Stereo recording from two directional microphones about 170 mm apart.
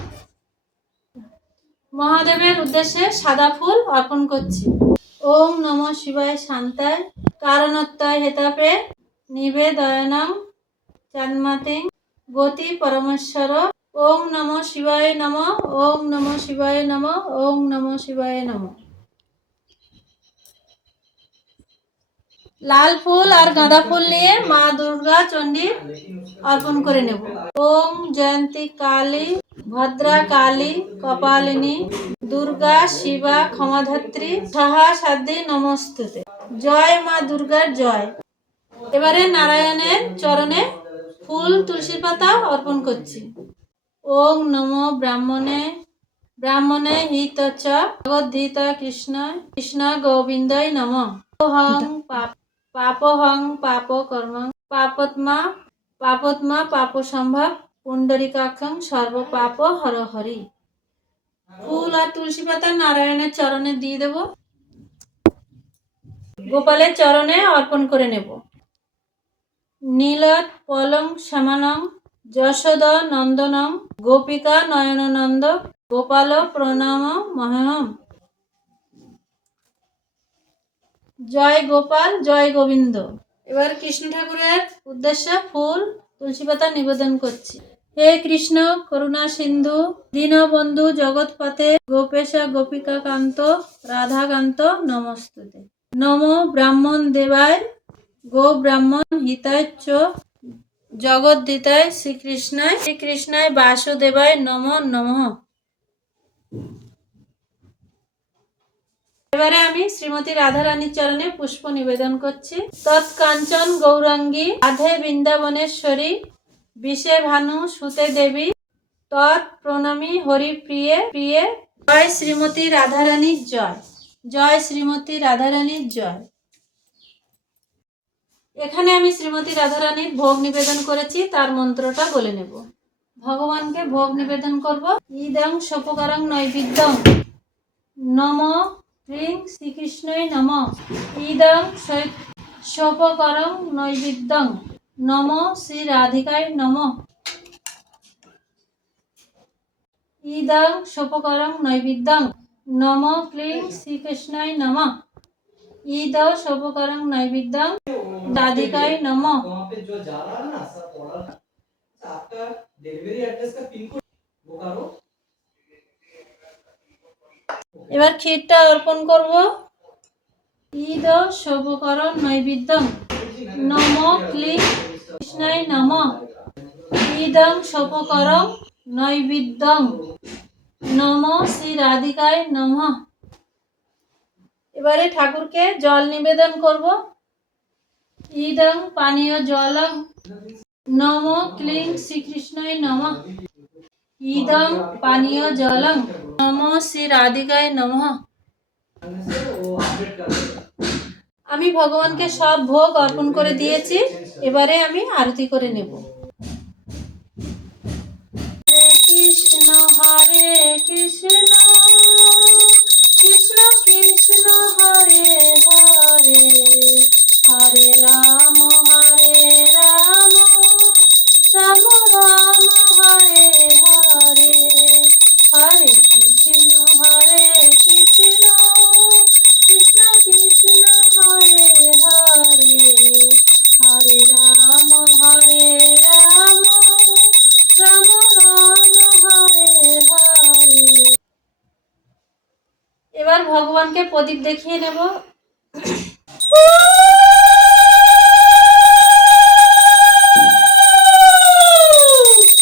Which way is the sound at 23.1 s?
20° left (ahead or behind).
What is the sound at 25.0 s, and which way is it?
Speech, 35° left (ahead or behind).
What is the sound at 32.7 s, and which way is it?
Speech, 35° left (ahead or behind).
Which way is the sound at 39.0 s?
30° left (ahead or behind).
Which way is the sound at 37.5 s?
30° left (ahead or behind).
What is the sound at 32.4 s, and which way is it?
A woman's voice, 10° left (ahead or behind).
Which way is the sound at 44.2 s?
35° left (ahead or behind).